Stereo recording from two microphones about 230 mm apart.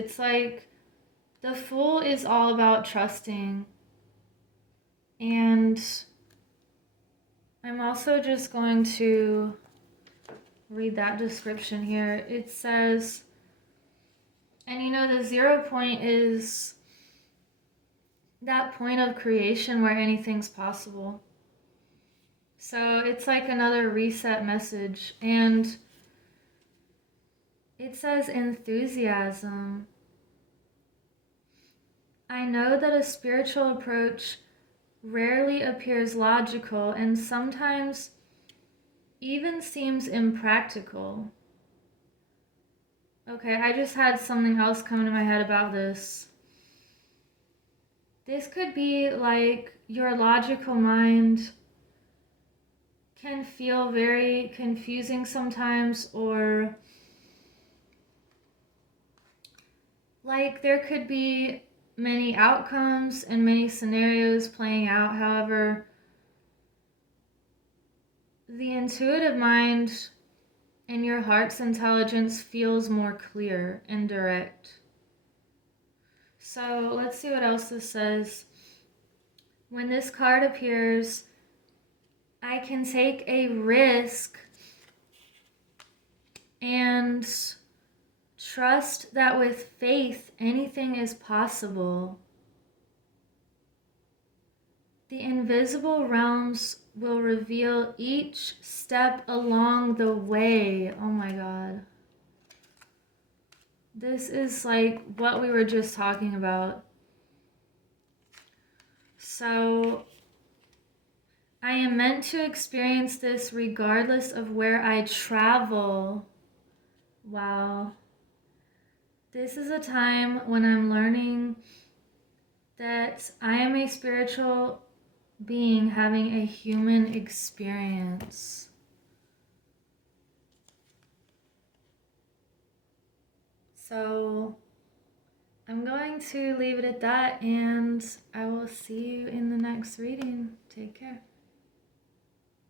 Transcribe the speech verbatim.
It's like the Fool is all about trusting. And I'm also just going to read that description here. It says, and you know, the zero point is that point of creation where anything's possible. So it's like another reset message. And it says enthusiasm. I know that a spiritual approach rarely appears logical and sometimes even seems impractical. Okay, I just had something else come into my head about this. This could be like your logical mind can feel very confusing sometimes, or like there could be many outcomes and many scenarios playing out. However, the intuitive mind and your heart's intelligence feels more clear and direct. So let's see what else this says. When this card appears, I can take a risk and trust that with faith, anything is possible. The invisible realms will reveal each step along the way. Oh my God. This is like what we were just talking about. So I am meant to experience this regardless of where I travel. Wow. This is a time when I'm learning that I am a spiritual being having a human experience. So I'm going to leave it at that, and I will see you in the next reading. Take care.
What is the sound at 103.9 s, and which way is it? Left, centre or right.
A woman's voice, right.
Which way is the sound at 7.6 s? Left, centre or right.
Right.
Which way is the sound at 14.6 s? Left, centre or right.
Right.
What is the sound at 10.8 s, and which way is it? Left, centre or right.
Speech, right.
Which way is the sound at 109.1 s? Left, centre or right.
Right.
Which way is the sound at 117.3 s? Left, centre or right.
Right.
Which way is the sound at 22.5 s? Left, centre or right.
Right.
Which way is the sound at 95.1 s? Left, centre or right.
Right.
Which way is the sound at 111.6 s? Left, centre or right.
Right.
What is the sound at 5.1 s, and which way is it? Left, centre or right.
Speech, right.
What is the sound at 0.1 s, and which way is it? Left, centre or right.
Speech, right.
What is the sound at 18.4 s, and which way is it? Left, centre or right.
Speech, right.